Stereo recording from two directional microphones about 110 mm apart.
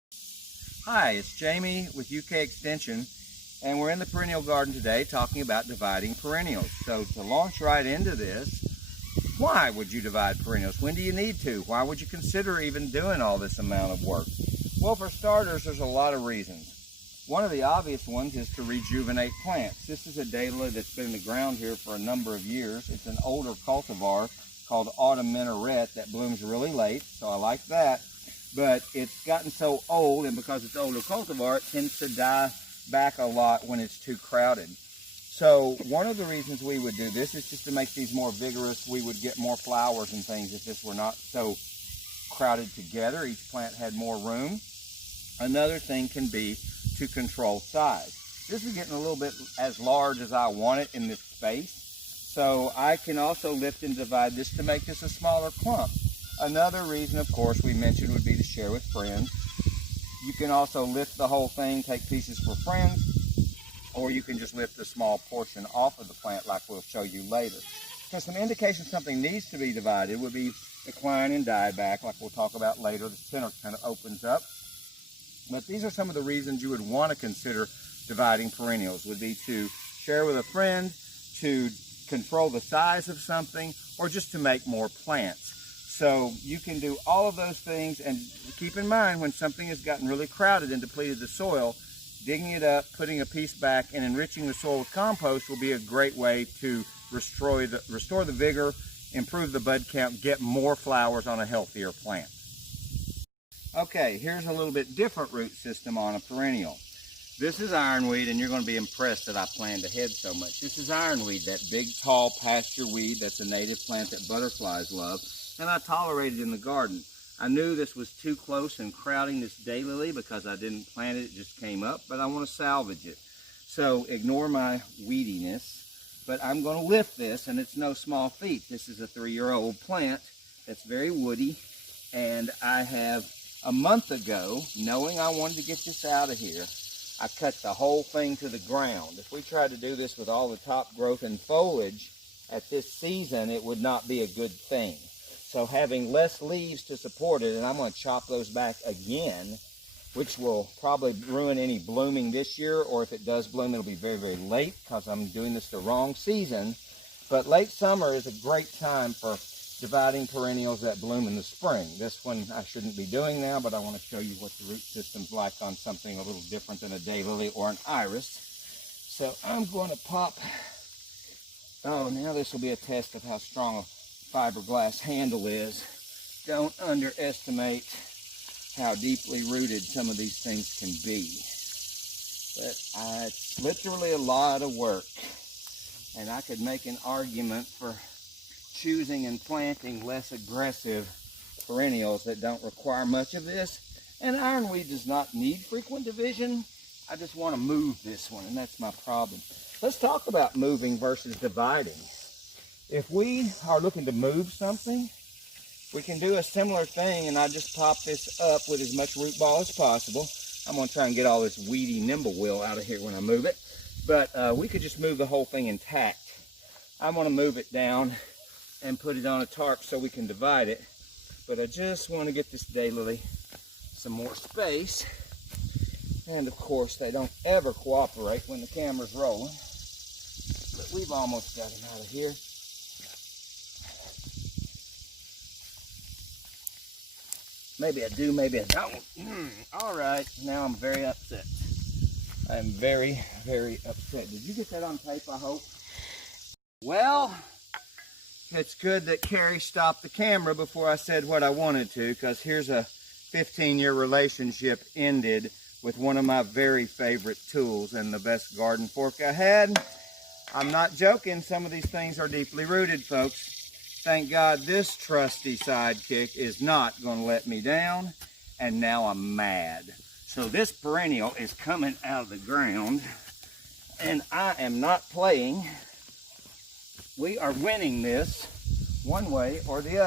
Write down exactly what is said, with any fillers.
Hi, it's Jamie with U K Extension, and we're in the perennial garden today talking about dividing perennials. So to launch right into this, why would you divide perennials? When do you need to? Why would you consider even doing all this amount of work? Well, for starters, there's a lot of reasons. One of the obvious ones is to rejuvenate plants. This is a dahlia that's been in the ground here for a number of years. It's an older cultivar called Autumn Minaret that blooms really late, so I like that. But it's gotten so old, and because it's older cultivar, it tends to die back a lot when it's too crowded. So one of the reasons we would do this is just to make these more vigorous. We would get more flowers and things if this were not so crowded together. Each plant had more room. Another thing can be to control size. This is getting a little bit as large as I want it in this space. So I can also lift and divide this to make this a smaller clump. Another reason, of course, we mentioned would be to share with friends. You can also lift the whole thing, take pieces for friends, or you can just lift a small portion off of the plant like we'll show you later. So some indications something needs to be divided would be decline and dieback, like we'll talk about later. The center kind of opens up. But these are some of the reasons you would want to consider dividing perennials, would be to share with a friend, to control the size of something, or just to make more plants. So you can do all of those things, and keep in mind when something has gotten really crowded and depleted the soil, digging it up, putting a piece back, and enriching the soil with compost will be a great way to restore the, restore the vigor, improve the bud count, get more flowers on a healthier plant. Okay, here's a little bit different root system on a perennial. This is ironweed, and you're going to be impressed that I planned ahead so much. This is ironweed, that big, tall pasture weed that's a native plant that butterflies love. And I tolerated in the garden. I knew this was too close and crowding this daylily because I didn't plant it, it just came up, but I want to salvage it. So ignore my weediness, but I'm going to lift this, and it's no small feat. This is a three-year-old plant that's very woody, and I have a month ago, knowing I wanted to get this out of here, I cut the whole thing to the ground. If we tried to do this with all the top growth and foliage at this season, it would not be a good thing. So having less leaves to support it, and I'm going to chop those back again, which will probably ruin any blooming this year, or if it does bloom, it'll be very, very late because I'm doing this the wrong season. But late summer is a great time for dividing perennials that bloom in the spring. This one I shouldn't be doing now, but I want to show you what the root system's like on something a little different than a daylily or an iris. So I'm going to pop, oh, now this will be a test of how strong a fiberglass handle is. Don't underestimate how deeply rooted some of these things can be. But uh, it's literally a lot of work, and I could make an argument for choosing and planting less aggressive perennials that don't require much of this. And ironweed does not need frequent division. I just want to move this one, and that's my problem. Let's talk about moving versus dividing. If we are looking to move something, we can do a similar thing, and I just pop this up with as much root ball as possible. I'm going to try and get all this weedy nimblewheel out of here when I move it. But uh, we could just move the whole thing intact. I'm going to move it down and put it on a tarp so we can divide it. But I just want to get this daylily some more space. And of course, they don't ever cooperate when the camera's rolling. But we've almost got them out of here. Maybe I do, maybe I don't. Mm, all right, now I'm very upset. I'm very, very upset. Did you get that on tape, I hope? Well, it's good that Carrie stopped the camera before I said what I wanted to, because here's a fifteen-year relationship ended with one of my very favorite tools and the best garden fork I had. I'm not joking. Some of these things are deeply rooted, folks. Thank God this trusty sidekick is not going to let me down, and now I'm mad. So this perennial is coming out of the ground, and I am not playing. We are winning this one way or the other.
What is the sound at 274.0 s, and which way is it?
Speech, 15° left (ahead or behind).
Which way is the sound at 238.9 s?
5° right (ahead or behind).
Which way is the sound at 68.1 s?
30° left (ahead or behind).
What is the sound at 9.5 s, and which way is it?
Speech, 20° left (ahead or behind).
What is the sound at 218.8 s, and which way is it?
Speech, 40° left (ahead or behind).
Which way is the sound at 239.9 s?
15° left (ahead or behind).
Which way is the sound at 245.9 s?
Centre (ahead or behind).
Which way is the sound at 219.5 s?
70° left (ahead or behind).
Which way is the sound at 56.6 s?
40° left (ahead or behind).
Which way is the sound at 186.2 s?
50° left (ahead or behind).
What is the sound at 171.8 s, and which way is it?
Speech, 40° left (ahead or behind).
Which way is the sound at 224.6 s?
50° left (ahead or behind).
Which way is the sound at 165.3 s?
60° left (ahead or behind).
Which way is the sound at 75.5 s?
25° left (ahead or behind).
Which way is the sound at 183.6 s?
55° left (ahead or behind).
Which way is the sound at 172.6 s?
60° left (ahead or behind).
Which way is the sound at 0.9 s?
20° left (ahead or behind).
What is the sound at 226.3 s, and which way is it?
Speech, 55° left (ahead or behind).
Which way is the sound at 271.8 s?
5° left (ahead or behind).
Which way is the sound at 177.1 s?
55° left (ahead or behind).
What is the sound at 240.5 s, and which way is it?
Speech, 35° left (ahead or behind).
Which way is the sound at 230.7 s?
35° left (ahead or behind).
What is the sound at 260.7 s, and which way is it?
Speech, 30° left (ahead or behind).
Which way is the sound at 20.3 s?
5° left (ahead or behind).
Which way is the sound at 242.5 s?
90° left.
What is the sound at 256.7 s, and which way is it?
Speech, 30° left (ahead or behind).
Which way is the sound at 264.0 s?
30° left (ahead or behind).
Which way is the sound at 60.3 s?
25° left (ahead or behind).